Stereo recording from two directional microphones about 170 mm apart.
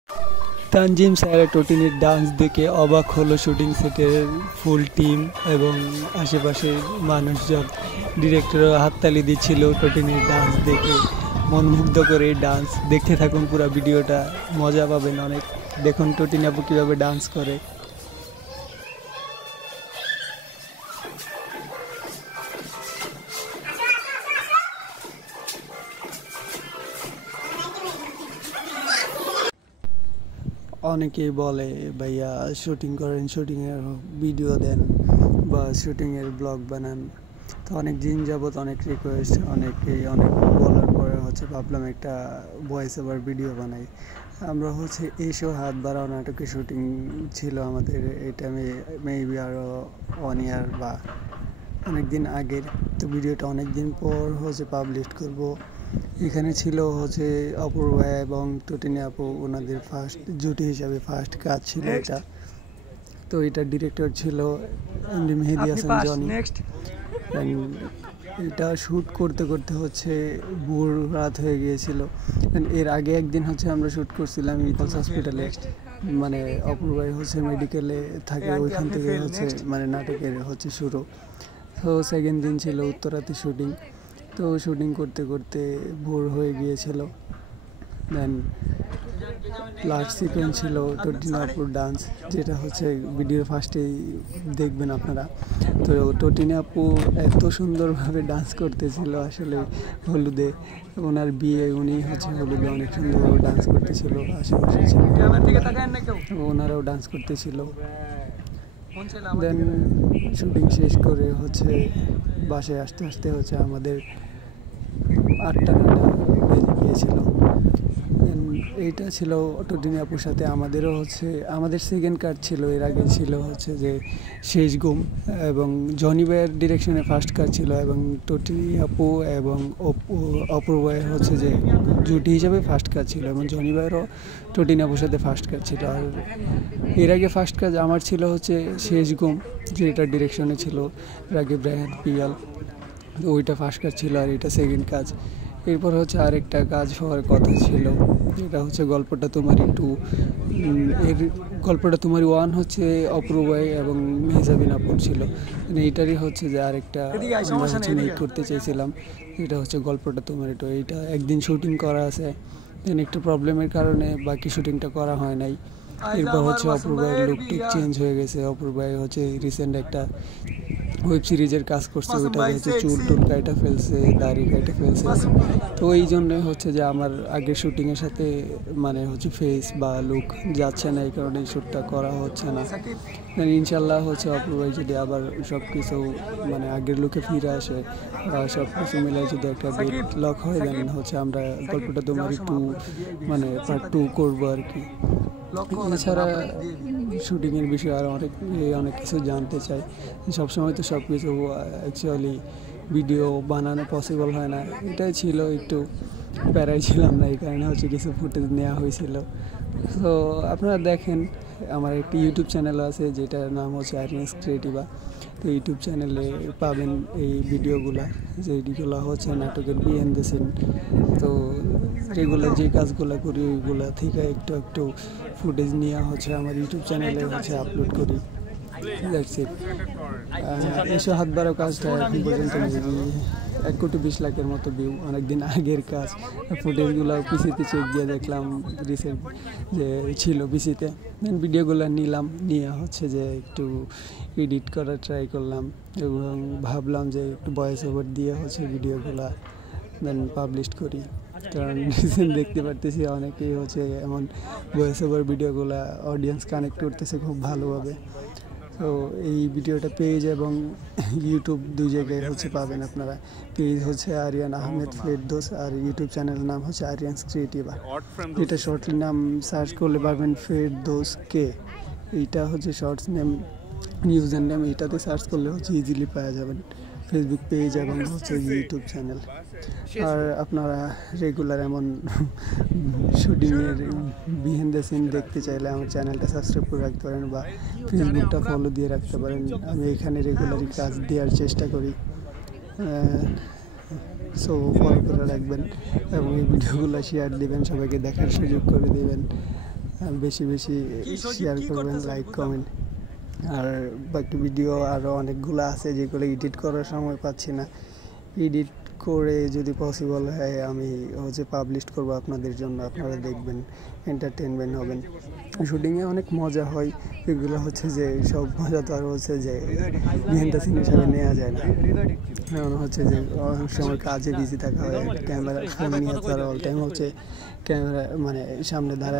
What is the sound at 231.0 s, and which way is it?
A man's voice, 25° right (ahead or behind).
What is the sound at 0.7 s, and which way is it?
Speech, 50° right (ahead or behind).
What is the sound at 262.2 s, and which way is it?
A man's voice, centre (ahead or behind).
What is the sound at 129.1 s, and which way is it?
A man's voice, 40° right (ahead or behind).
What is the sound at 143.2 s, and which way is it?
Speech, 40° right (ahead or behind).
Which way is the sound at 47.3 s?
20° right (ahead or behind).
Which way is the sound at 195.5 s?
30° right (ahead or behind).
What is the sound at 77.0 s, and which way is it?
Speech, 25° right (ahead or behind).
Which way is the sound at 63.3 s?
35° right (ahead or behind).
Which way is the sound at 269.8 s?
45° right (ahead or behind).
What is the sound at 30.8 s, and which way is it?
A man's voice, 35° right (ahead or behind).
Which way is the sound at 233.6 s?
30° right (ahead or behind).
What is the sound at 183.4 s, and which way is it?
A man's voice, 40° right (ahead or behind).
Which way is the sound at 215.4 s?
35° right (ahead or behind).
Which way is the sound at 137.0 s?
40° right (ahead or behind).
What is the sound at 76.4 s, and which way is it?
Speech, centre (ahead or behind).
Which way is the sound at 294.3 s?
30° right (ahead or behind).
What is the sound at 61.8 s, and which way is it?
Speech, 15° right (ahead or behind).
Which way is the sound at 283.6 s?
30° right (ahead or behind).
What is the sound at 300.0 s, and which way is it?
A man's voice, 30° right (ahead or behind).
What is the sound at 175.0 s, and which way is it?
Speech, 15° right (ahead or behind).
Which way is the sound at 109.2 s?
30° right (ahead or behind).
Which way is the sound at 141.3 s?
45° right (ahead or behind).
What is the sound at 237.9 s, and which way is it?
A man's voice, 30° right (ahead or behind).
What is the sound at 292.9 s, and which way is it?
A man's voice, 30° right (ahead or behind).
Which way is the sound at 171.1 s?
35° right (ahead or behind).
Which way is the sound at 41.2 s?
20° right (ahead or behind).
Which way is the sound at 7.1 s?
40° right (ahead or behind).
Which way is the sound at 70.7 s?
25° right (ahead or behind).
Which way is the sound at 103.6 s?
30° right (ahead or behind).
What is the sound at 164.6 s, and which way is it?
A man's voice, 40° right (ahead or behind).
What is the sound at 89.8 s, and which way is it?
Speech, 30° right (ahead or behind).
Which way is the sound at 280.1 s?
25° right (ahead or behind).